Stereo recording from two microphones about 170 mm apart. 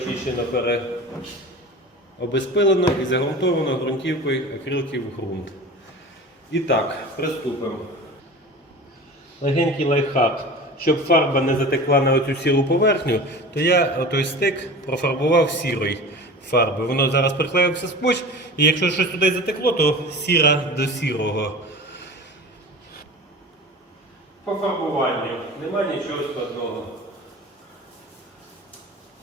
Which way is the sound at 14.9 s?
70° left (ahead or behind).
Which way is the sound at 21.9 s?
90° left.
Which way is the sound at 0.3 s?
55° left (ahead or behind).